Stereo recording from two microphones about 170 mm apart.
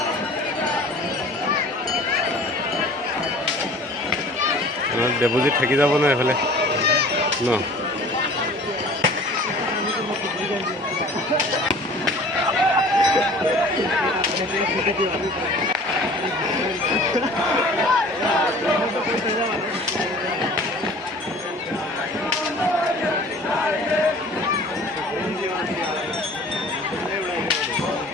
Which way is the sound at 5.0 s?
15° right (ahead or behind).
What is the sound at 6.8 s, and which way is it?
Run, 75° right (ahead or behind).